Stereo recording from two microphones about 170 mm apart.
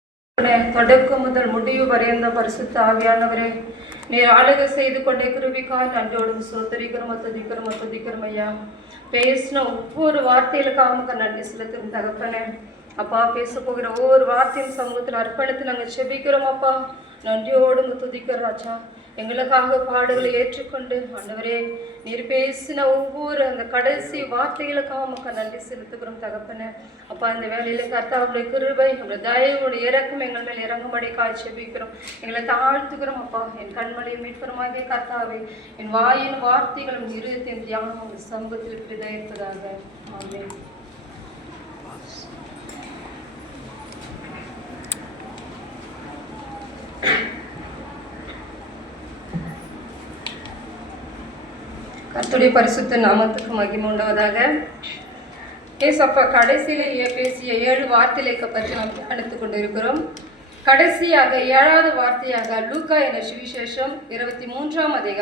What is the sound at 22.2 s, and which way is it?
A woman's voice, 25° right (ahead or behind).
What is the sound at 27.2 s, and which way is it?
A woman's voice, 25° right (ahead or behind).